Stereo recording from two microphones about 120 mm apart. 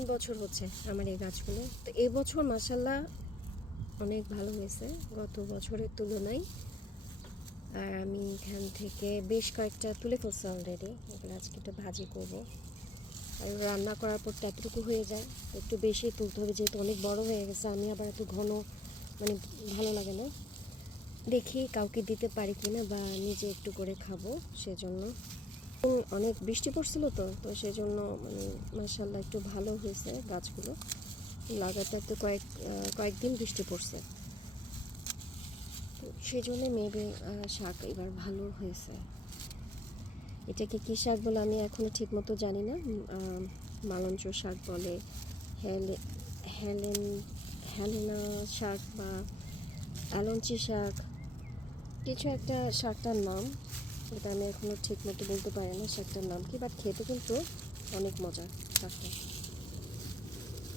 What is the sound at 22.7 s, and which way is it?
Speech, 70° left (ahead or behind).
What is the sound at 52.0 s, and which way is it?
Speech, 55° left (ahead or behind).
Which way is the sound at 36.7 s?
40° left (ahead or behind).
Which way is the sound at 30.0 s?
40° left (ahead or behind).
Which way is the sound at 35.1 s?
35° left (ahead or behind).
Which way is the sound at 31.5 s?
75° left (ahead or behind).